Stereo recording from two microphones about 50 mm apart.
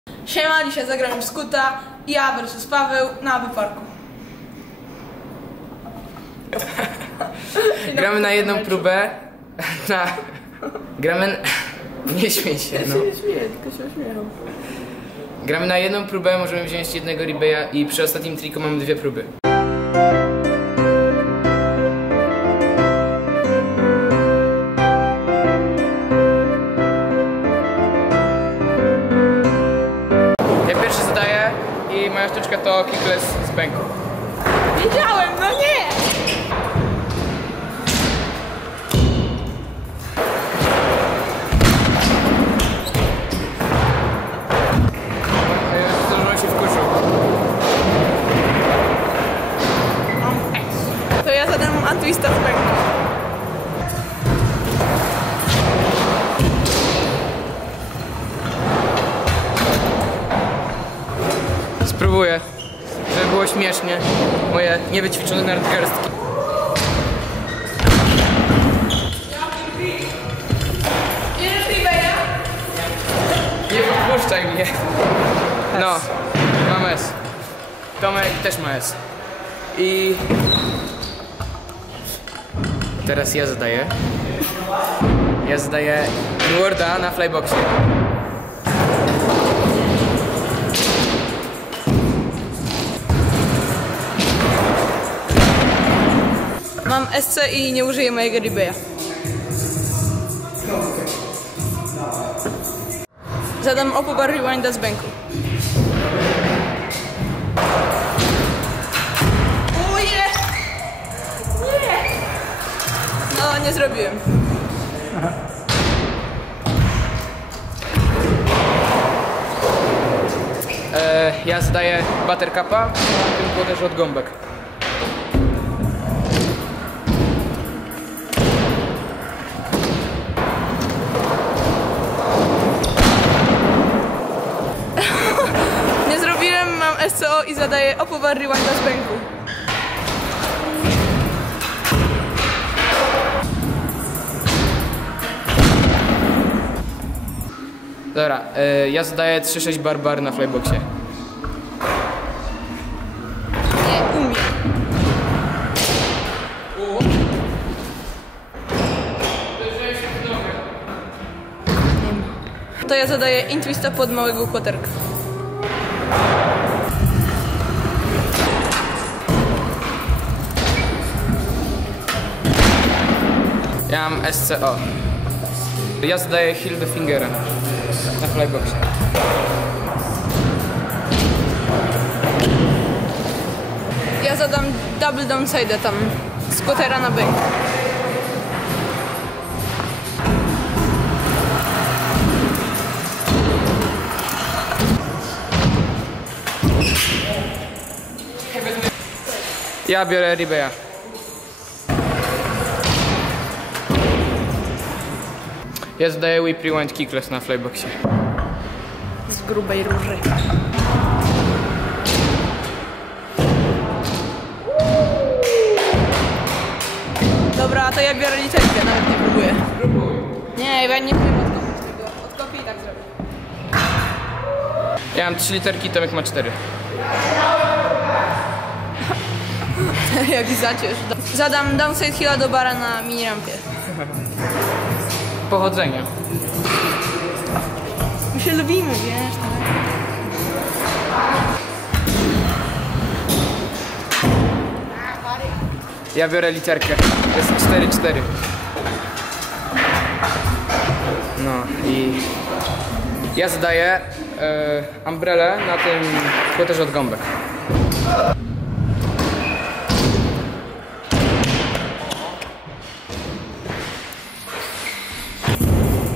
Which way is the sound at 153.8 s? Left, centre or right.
Centre.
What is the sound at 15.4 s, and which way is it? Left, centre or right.
A man's voice, centre.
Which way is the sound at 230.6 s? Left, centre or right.
Centre.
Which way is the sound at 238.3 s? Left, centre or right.
Right.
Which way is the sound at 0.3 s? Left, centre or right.
Centre.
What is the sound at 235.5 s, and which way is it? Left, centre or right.
Speech, centre.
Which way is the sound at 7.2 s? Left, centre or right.
Left.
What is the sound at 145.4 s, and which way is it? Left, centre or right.
Artillery fire, centre.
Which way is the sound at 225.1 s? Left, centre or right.
Centre.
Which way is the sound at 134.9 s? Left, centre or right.
Centre.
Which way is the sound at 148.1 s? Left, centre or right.
Centre.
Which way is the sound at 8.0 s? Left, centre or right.
Centre.